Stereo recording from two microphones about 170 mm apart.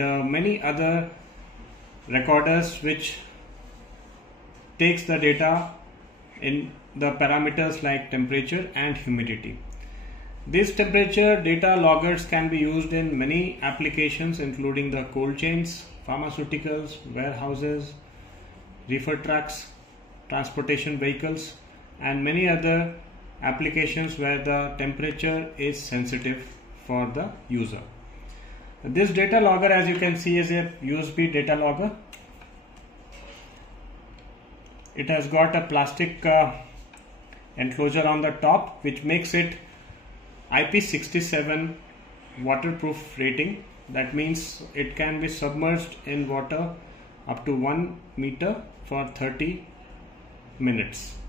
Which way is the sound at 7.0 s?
55° left (ahead or behind).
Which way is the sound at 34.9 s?
65° left (ahead or behind).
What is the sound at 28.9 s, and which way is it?
A man's voice, 55° left (ahead or behind).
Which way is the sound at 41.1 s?
55° left (ahead or behind).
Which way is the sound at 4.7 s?
55° left (ahead or behind).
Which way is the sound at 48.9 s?
55° left (ahead or behind).